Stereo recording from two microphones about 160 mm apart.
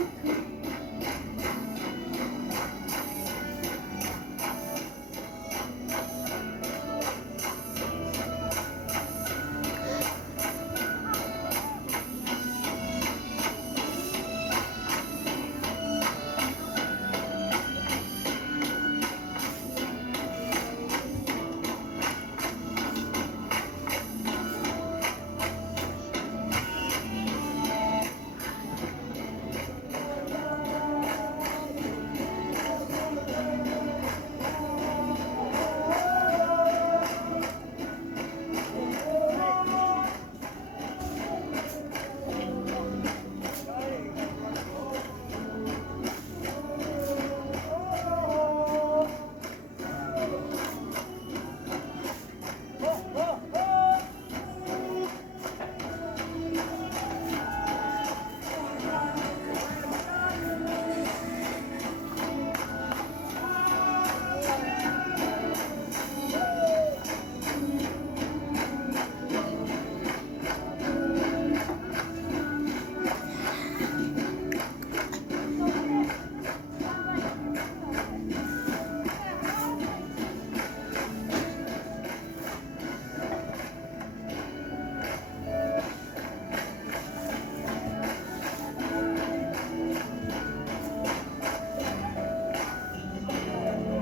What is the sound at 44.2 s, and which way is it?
Music, 50° right (ahead or behind).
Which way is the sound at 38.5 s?
50° right (ahead or behind).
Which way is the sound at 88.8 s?
55° right (ahead or behind).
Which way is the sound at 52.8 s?
45° right (ahead or behind).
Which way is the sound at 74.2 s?
60° right (ahead or behind).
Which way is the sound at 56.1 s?
45° right (ahead or behind).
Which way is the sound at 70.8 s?
60° right (ahead or behind).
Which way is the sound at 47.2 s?
45° right (ahead or behind).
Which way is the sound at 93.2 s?
60° right (ahead or behind).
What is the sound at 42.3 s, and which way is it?
Music, 50° right (ahead or behind).